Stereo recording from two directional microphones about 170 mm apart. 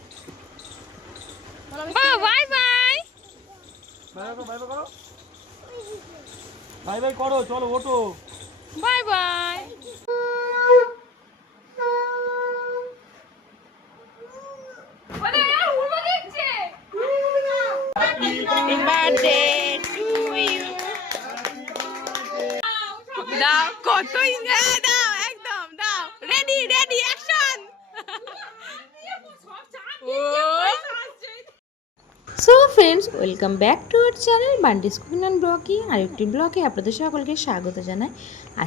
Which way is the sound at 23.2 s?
5° right (ahead or behind).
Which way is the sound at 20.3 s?
Centre (ahead or behind).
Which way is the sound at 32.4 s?
40° left (ahead or behind).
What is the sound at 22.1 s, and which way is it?
Music, 20° right (ahead or behind).